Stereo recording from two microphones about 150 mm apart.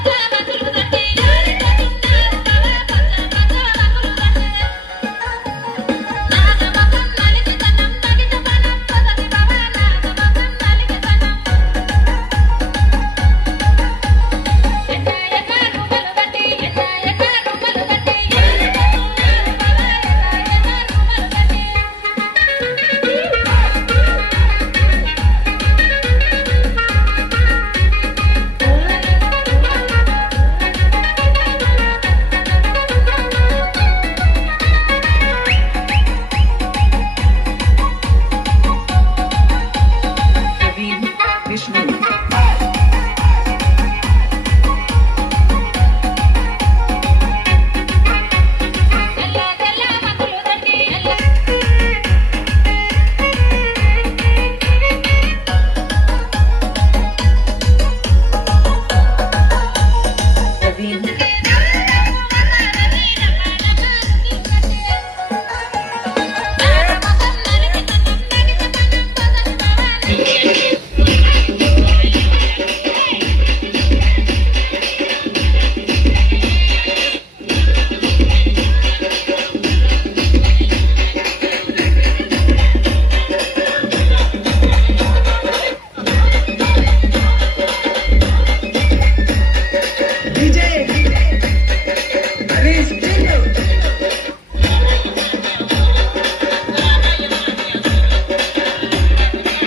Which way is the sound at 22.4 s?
35° right (ahead or behind).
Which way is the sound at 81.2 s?
85° right.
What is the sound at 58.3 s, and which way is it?
Music, 15° left (ahead or behind).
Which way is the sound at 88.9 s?
70° right (ahead or behind).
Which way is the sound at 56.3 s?
10° right (ahead or behind).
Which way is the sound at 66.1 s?
10° right (ahead or behind).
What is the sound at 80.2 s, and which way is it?
Music, 70° right (ahead or behind).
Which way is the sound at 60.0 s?
45° left (ahead or behind).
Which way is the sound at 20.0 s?
30° right (ahead or behind).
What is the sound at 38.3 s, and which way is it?
Music, 40° right (ahead or behind).